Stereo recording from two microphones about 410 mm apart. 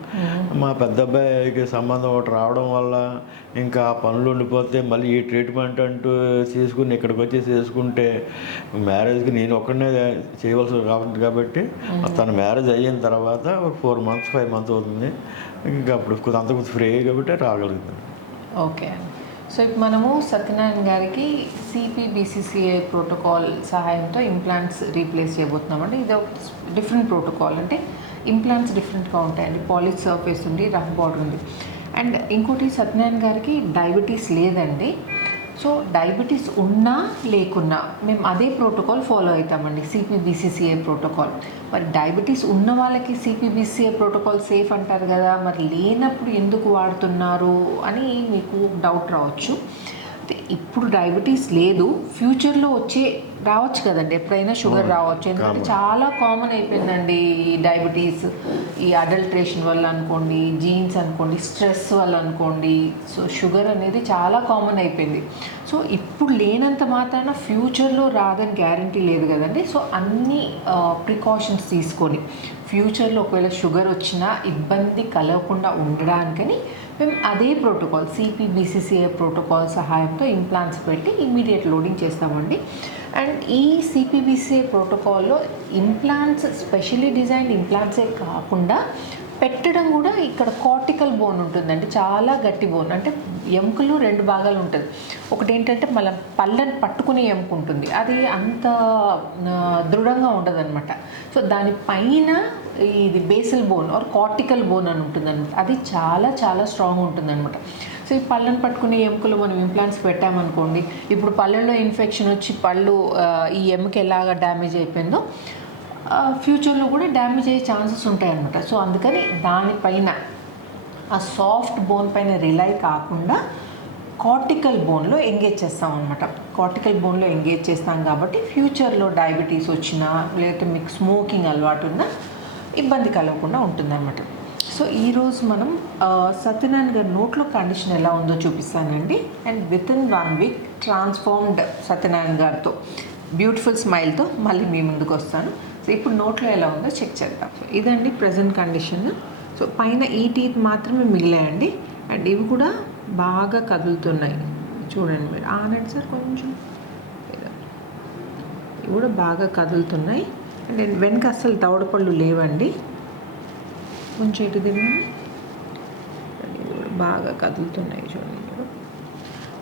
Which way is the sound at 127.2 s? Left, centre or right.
Right.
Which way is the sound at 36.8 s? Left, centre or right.
Right.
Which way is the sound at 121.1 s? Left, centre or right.
Right.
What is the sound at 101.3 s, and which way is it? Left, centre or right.
A woman's voice, right.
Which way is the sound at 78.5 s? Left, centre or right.
Right.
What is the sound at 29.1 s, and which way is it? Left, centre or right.
A woman's voice, right.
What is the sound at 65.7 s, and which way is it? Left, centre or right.
A woman's voice, right.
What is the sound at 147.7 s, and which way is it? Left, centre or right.
A woman's voice, right.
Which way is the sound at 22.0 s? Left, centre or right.
Right.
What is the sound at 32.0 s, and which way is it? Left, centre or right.
A woman's voice, right.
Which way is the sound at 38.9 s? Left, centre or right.
Right.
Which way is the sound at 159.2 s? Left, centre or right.
Right.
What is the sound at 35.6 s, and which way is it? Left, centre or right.
A woman's voice, right.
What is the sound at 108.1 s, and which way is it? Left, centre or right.
A woman's voice, right.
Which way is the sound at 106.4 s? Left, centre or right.
Right.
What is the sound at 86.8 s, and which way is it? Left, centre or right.
A woman's voice, right.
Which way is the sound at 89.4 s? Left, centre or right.
Right.